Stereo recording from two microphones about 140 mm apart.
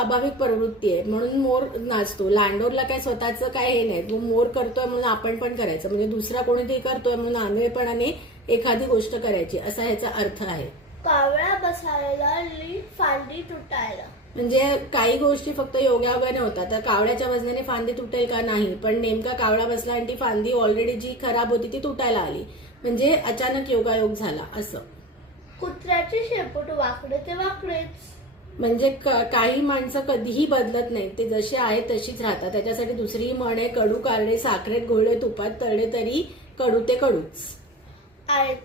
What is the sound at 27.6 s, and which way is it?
A woman's voice, 55° left (ahead or behind).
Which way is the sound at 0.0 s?
35° left (ahead or behind).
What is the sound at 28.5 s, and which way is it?
A woman's voice, 40° left (ahead or behind).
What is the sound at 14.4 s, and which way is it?
A woman's voice, 35° left (ahead or behind).